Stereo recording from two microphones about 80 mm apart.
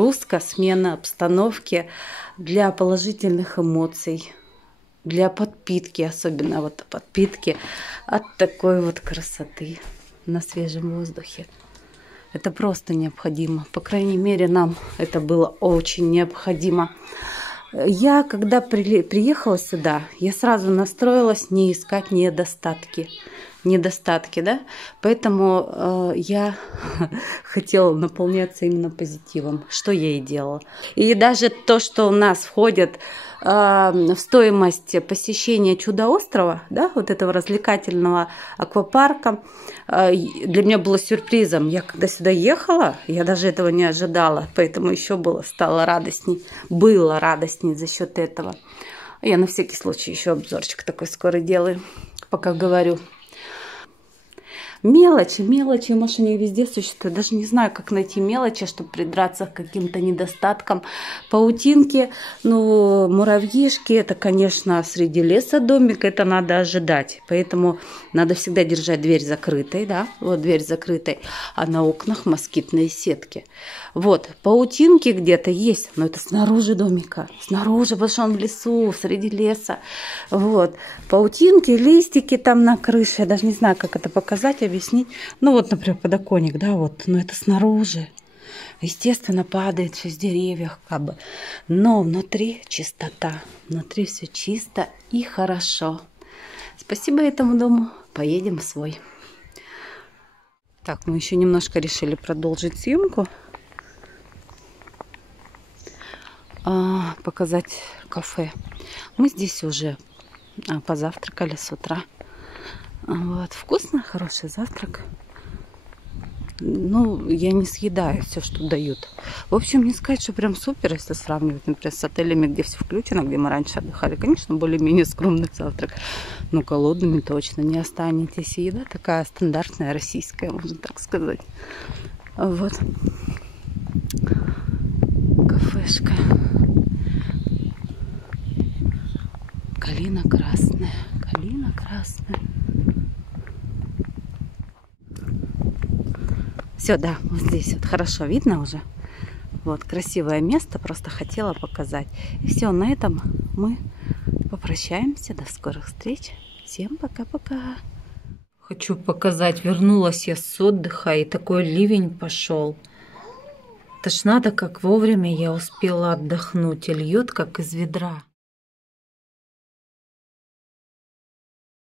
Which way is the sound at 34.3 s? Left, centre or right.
Centre.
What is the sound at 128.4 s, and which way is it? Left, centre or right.
Speech, right.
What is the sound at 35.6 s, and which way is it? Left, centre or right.
Speech, centre.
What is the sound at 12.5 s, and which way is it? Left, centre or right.
Speech, centre.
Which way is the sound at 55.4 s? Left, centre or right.
Right.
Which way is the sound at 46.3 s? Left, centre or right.
Right.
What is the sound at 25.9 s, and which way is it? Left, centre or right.
Speech, centre.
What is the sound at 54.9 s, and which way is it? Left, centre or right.
Speech, right.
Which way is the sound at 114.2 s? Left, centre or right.
Right.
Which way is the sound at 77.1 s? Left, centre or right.
Right.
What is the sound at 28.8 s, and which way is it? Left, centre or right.
Speech, left.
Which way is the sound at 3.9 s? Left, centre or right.
Centre.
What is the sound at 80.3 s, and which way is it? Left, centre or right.
Speech, right.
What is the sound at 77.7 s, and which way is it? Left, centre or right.
Speech, centre.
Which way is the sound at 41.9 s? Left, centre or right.
Right.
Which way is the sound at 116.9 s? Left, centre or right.
Centre.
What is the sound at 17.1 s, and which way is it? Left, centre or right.
Speech, right.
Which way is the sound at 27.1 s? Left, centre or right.
Right.